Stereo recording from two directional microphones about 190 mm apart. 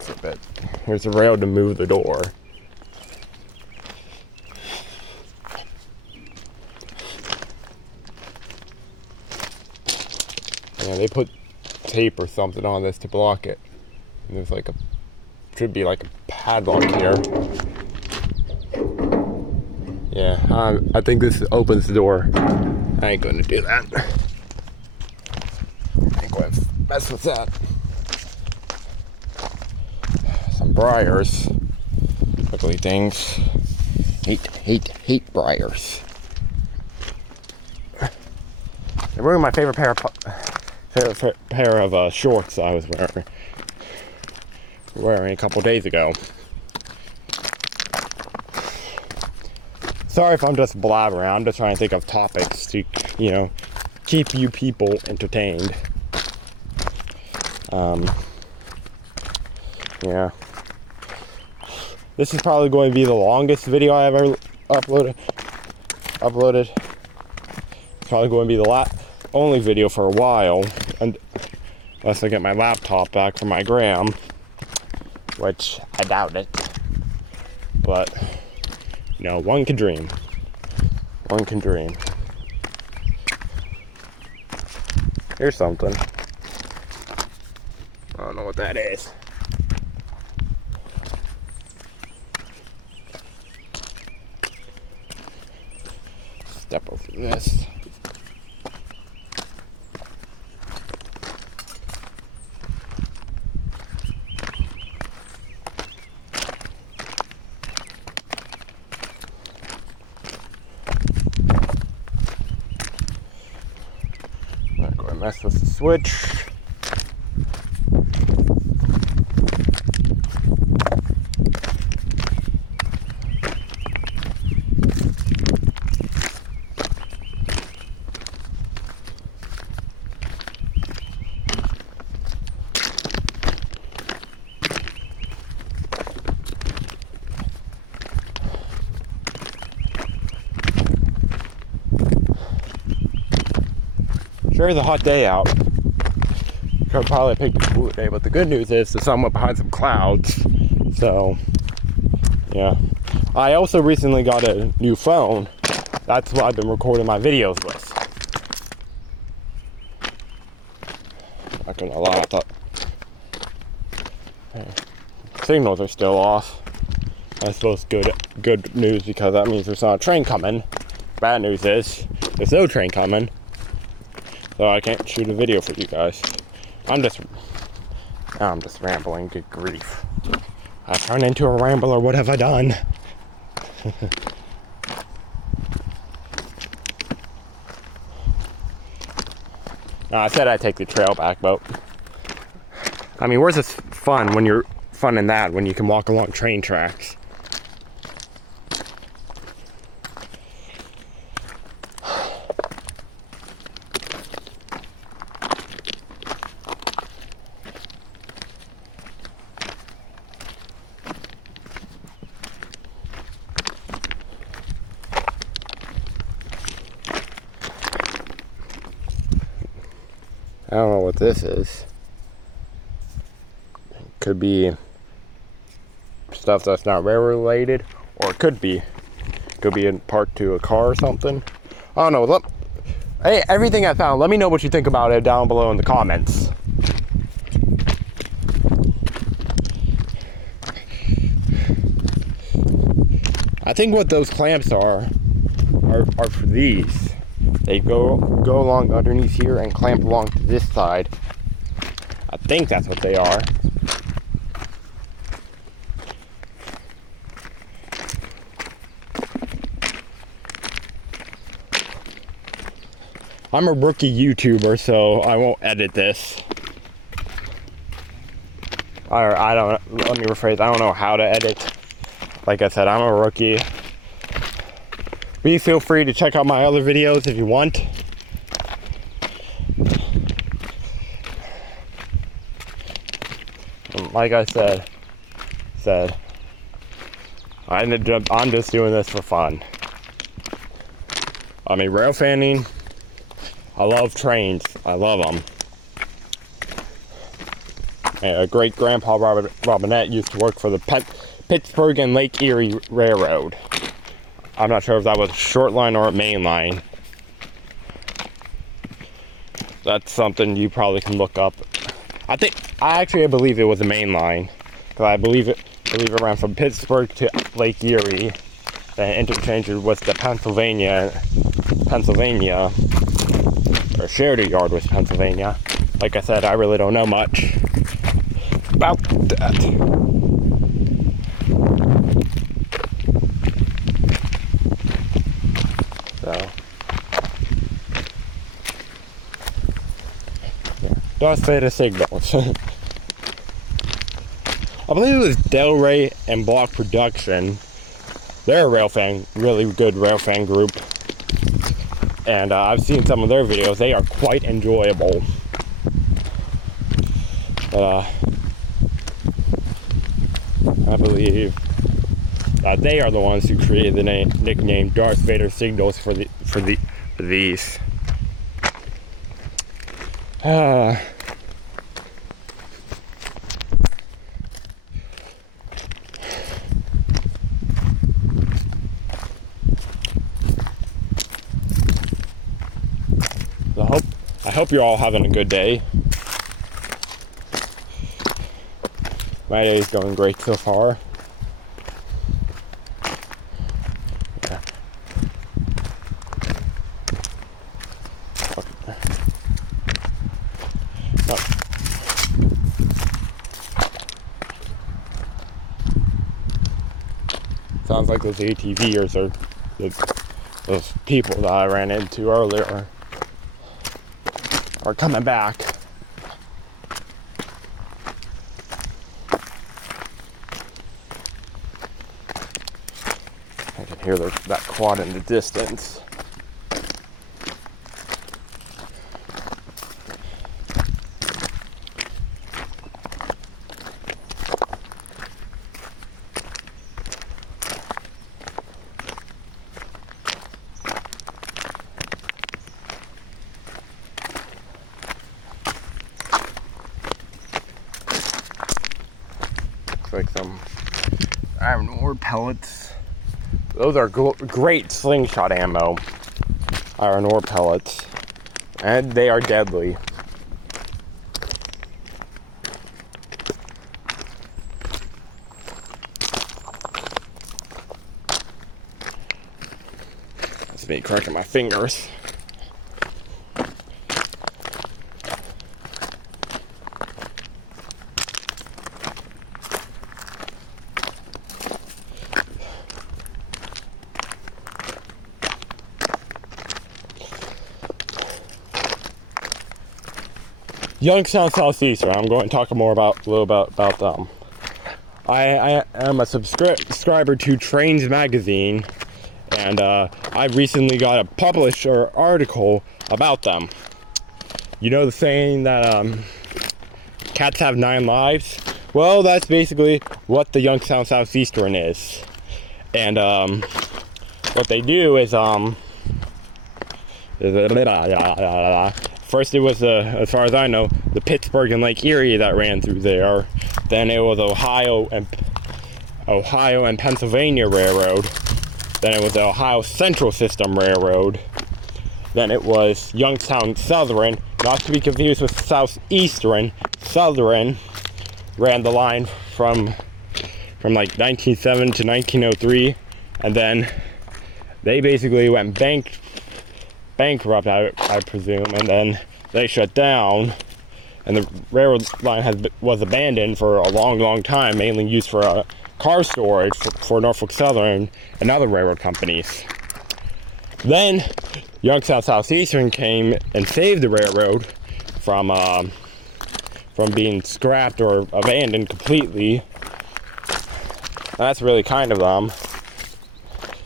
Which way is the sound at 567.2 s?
50° right (ahead or behind).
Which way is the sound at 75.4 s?
25° right (ahead or behind).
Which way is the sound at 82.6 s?
20° left (ahead or behind).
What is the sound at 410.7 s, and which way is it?
Speech, 40° right (ahead or behind).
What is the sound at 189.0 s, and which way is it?
Walk, 20° left (ahead or behind).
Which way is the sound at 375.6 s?
40° left (ahead or behind).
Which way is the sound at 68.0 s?
40° right (ahead or behind).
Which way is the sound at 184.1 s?
25° left (ahead or behind).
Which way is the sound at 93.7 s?
30° left (ahead or behind).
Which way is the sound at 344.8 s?
35° right (ahead or behind).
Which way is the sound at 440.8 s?
15° left (ahead or behind).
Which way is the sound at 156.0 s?
35° right (ahead or behind).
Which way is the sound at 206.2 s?
15° left (ahead or behind).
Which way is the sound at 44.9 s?
50° right (ahead or behind).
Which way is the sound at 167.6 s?
40° right (ahead or behind).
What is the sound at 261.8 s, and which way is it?
Walk, 5° right (ahead or behind).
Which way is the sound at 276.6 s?
45° right (ahead or behind).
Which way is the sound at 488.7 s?
5° left (ahead or behind).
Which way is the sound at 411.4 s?
30° right (ahead or behind).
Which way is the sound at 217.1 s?
15° right (ahead or behind).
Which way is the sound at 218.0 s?
5° left (ahead or behind).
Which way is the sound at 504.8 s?
55° right (ahead or behind).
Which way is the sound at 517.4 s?
60° right (ahead or behind).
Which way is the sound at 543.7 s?
55° right (ahead or behind).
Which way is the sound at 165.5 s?
25° right (ahead or behind).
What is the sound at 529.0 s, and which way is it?
Speech, 45° right (ahead or behind).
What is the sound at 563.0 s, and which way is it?
Speech, 40° right (ahead or behind).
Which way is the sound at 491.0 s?
30° right (ahead or behind).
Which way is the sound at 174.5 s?
35° right (ahead or behind).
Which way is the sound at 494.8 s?
25° right (ahead or behind).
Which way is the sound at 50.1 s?
50° right (ahead or behind).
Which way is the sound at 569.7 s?
15° left (ahead or behind).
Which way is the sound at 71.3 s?
35° left (ahead or behind).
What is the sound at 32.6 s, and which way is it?
Speech, 35° left (ahead or behind).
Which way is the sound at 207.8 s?
15° left (ahead or behind).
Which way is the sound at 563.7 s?
55° right (ahead or behind).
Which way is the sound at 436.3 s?
15° left (ahead or behind).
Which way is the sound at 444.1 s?
10° left (ahead or behind).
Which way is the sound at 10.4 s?
40° right (ahead or behind).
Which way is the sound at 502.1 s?
50° right (ahead or behind).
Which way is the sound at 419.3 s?
5° left (ahead or behind).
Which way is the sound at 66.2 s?
30° right (ahead or behind).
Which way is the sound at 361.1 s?
50° right (ahead or behind).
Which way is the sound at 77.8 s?
35° right (ahead or behind).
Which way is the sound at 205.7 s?
35° left (ahead or behind).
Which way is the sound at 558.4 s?
55° right (ahead or behind).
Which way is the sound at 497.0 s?
55° right (ahead or behind).